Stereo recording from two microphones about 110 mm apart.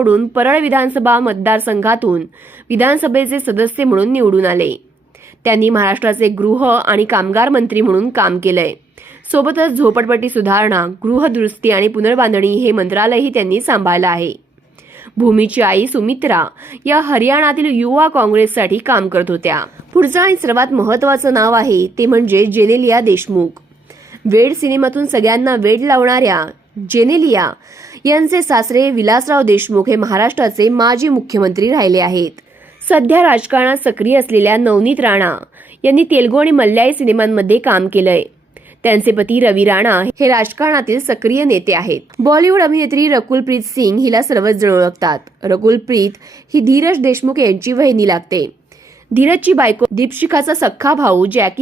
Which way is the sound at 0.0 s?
15° right (ahead or behind).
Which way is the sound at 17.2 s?
20° right (ahead or behind).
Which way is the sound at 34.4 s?
15° right (ahead or behind).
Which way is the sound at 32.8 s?
15° right (ahead or behind).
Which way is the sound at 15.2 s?
15° right (ahead or behind).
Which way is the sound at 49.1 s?
15° right (ahead or behind).